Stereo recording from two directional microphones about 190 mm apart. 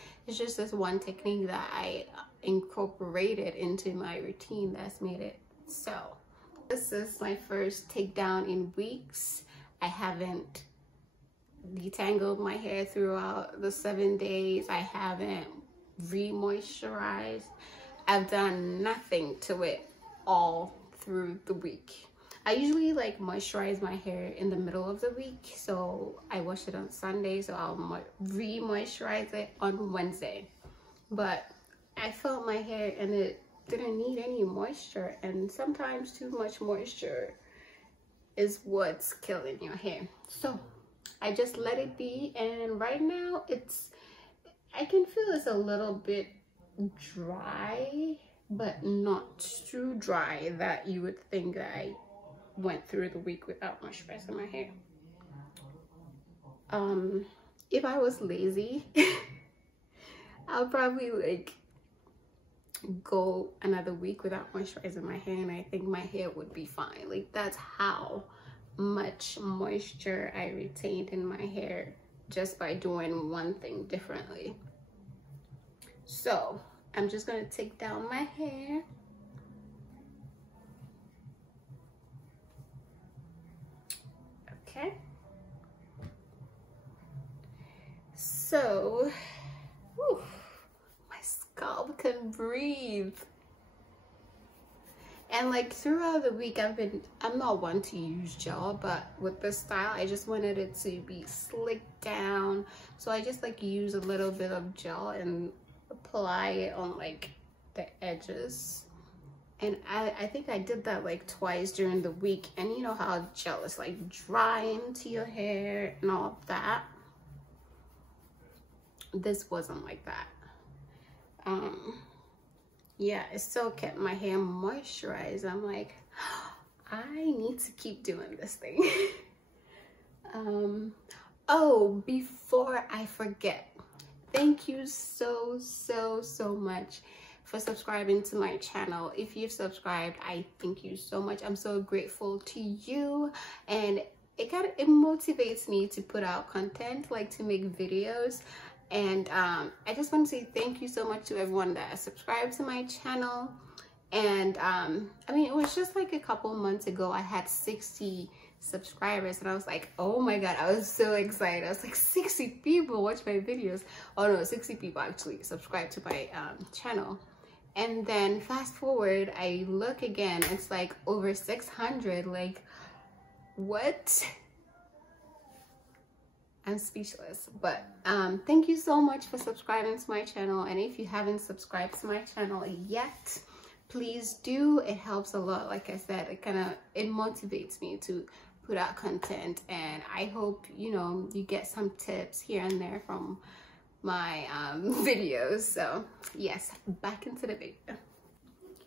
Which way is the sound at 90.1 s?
Centre (ahead or behind).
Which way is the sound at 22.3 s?
Centre (ahead or behind).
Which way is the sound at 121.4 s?
Centre (ahead or behind).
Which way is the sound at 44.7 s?
5° left (ahead or behind).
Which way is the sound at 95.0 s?
Centre (ahead or behind).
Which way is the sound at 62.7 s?
Centre (ahead or behind).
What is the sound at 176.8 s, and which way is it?
A woman's voice, centre (ahead or behind).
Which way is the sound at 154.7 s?
Centre (ahead or behind).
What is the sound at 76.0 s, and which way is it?
Speech, centre (ahead or behind).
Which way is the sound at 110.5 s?
Centre (ahead or behind).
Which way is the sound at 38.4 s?
Centre (ahead or behind).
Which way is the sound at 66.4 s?
Centre (ahead or behind).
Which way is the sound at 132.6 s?
Centre (ahead or behind).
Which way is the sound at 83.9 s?
Centre (ahead or behind).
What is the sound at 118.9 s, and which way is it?
Speech, centre (ahead or behind).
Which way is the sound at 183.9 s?
Centre (ahead or behind).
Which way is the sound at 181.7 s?
10° right (ahead or behind).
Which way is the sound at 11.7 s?
Centre (ahead or behind).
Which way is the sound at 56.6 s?
Centre (ahead or behind).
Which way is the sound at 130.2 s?
5° right (ahead or behind).